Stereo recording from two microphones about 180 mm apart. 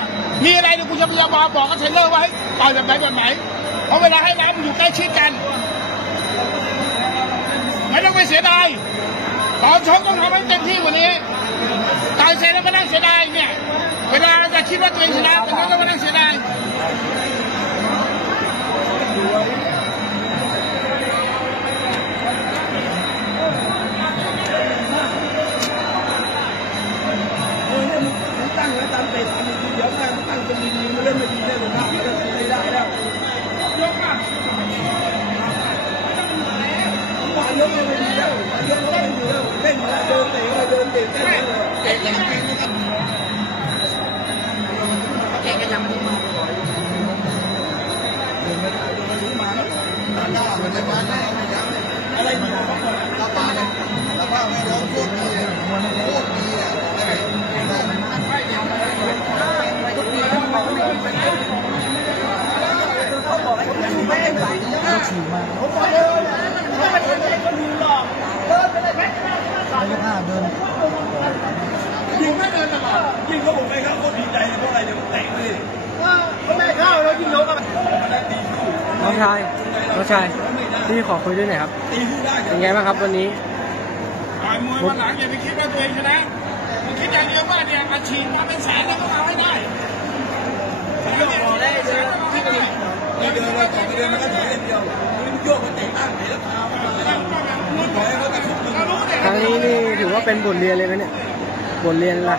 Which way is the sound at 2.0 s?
40° left (ahead or behind).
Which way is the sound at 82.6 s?
Centre (ahead or behind).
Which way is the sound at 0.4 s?
45° left (ahead or behind).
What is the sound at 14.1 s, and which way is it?
A man's voice, 55° left (ahead or behind).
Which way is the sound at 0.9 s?
30° left (ahead or behind).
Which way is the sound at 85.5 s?
40° left (ahead or behind).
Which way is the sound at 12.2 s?
60° left (ahead or behind).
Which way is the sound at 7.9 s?
55° left (ahead or behind).